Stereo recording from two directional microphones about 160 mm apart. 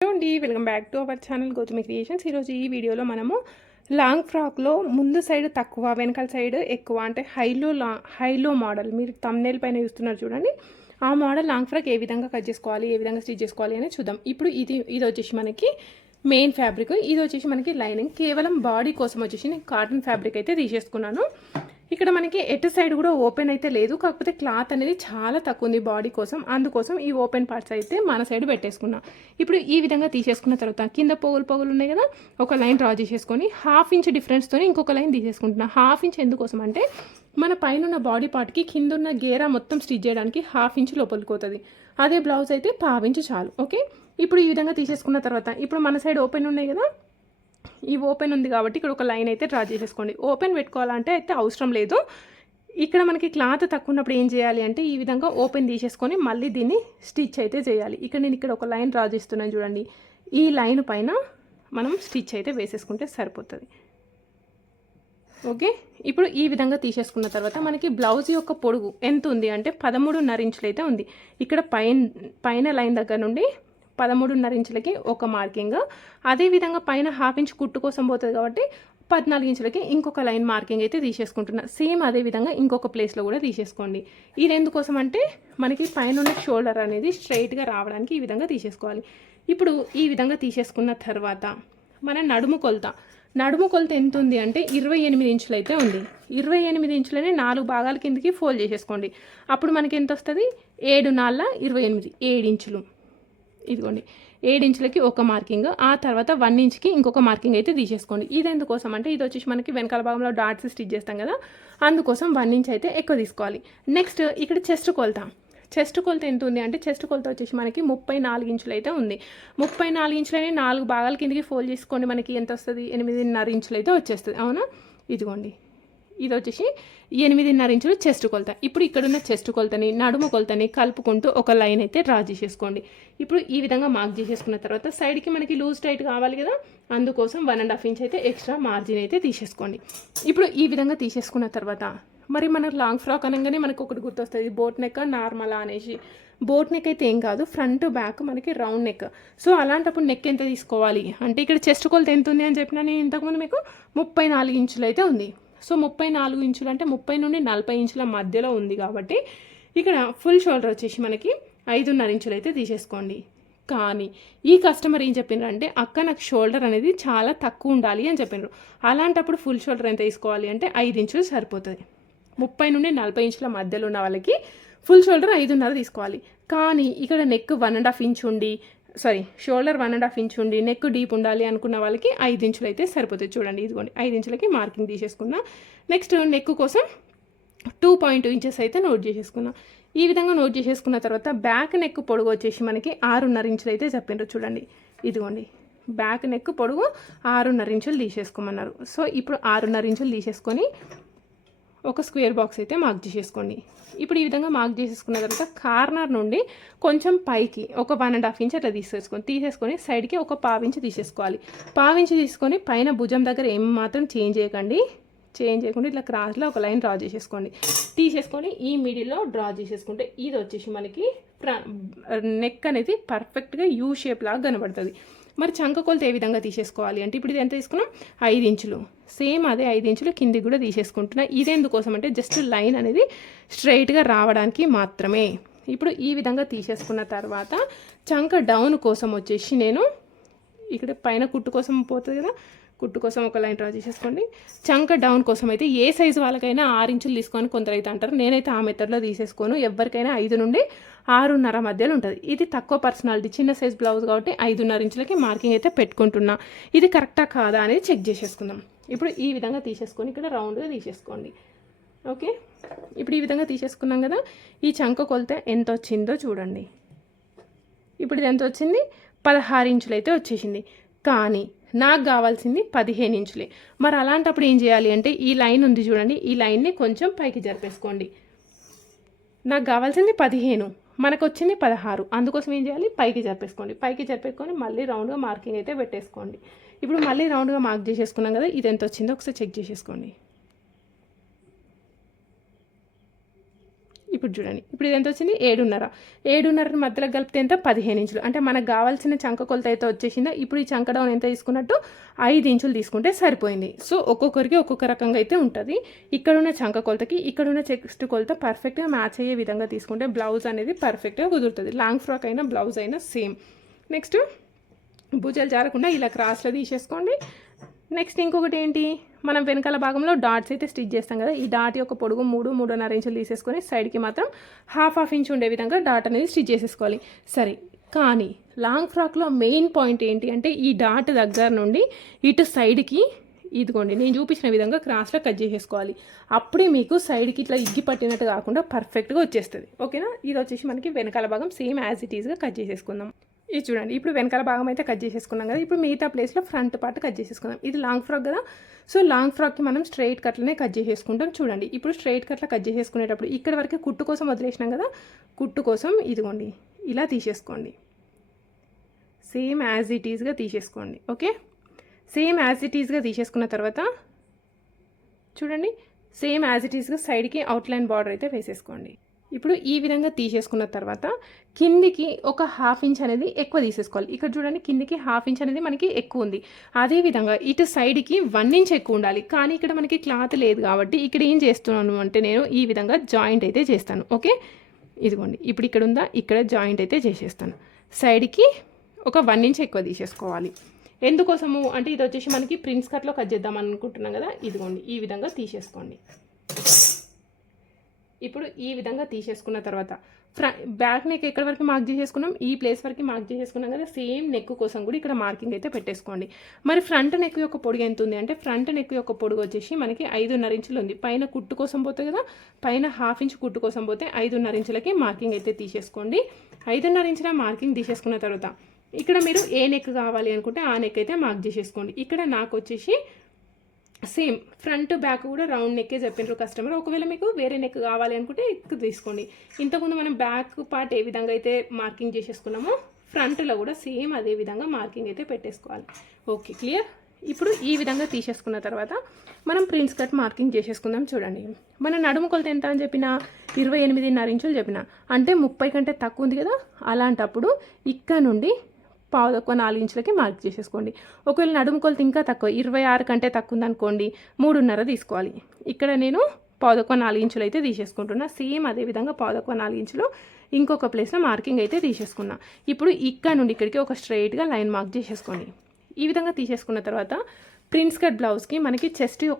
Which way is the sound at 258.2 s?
40° left (ahead or behind).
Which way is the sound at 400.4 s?
25° left (ahead or behind).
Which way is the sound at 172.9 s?
40° left (ahead or behind).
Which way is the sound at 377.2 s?
50° left (ahead or behind).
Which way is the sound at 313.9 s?
65° left (ahead or behind).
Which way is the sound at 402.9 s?
40° left (ahead or behind).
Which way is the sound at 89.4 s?
75° left (ahead or behind).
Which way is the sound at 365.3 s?
5° right (ahead or behind).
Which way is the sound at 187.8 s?
60° left (ahead or behind).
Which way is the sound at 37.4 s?
30° right (ahead or behind).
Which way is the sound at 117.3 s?
20° right (ahead or behind).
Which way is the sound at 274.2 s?
50° left (ahead or behind).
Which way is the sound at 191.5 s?
Centre (ahead or behind).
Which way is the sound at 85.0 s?
5° right (ahead or behind).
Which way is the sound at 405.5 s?
15° left (ahead or behind).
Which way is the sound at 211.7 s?
30° left (ahead or behind).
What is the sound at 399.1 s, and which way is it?
A woman's voice, 55° left (ahead or behind).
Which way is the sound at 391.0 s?
50° left (ahead or behind).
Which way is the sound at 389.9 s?
15° left (ahead or behind).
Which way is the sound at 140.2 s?
30° left (ahead or behind).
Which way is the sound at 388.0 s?
75° left (ahead or behind).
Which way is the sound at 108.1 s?
20° right (ahead or behind).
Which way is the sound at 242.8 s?
90° left.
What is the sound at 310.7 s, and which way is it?
A woman's voice, 30° left (ahead or behind).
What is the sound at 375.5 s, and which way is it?
Speech, 5° left (ahead or behind).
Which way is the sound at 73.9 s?
20° left (ahead or behind).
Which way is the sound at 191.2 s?
15° left (ahead or behind).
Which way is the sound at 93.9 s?
45° right (ahead or behind).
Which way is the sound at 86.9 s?
35° left (ahead or behind).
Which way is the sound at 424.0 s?
60° left (ahead or behind).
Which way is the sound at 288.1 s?
40° left (ahead or behind).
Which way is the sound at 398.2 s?
55° left (ahead or behind).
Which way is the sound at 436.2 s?
40° left (ahead or behind).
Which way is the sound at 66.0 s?
Centre (ahead or behind).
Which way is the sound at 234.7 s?
65° left (ahead or behind).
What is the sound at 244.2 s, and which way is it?
A woman's voice, 60° left (ahead or behind).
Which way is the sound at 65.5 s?
20° left (ahead or behind).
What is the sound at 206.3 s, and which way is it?
A woman's voice, 5° right (ahead or behind).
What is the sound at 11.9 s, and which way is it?
A woman's voice, 15° left (ahead or behind).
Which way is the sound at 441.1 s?
25° left (ahead or behind).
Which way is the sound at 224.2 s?
20° left (ahead or behind).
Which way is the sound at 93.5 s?
30° right (ahead or behind).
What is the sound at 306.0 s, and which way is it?
A woman's voice, 10° right (ahead or behind).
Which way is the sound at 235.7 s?
35° left (ahead or behind).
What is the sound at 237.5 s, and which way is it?
A woman's voice, 35° left (ahead or behind).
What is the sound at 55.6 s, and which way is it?
A woman's voice, 5° left (ahead or behind).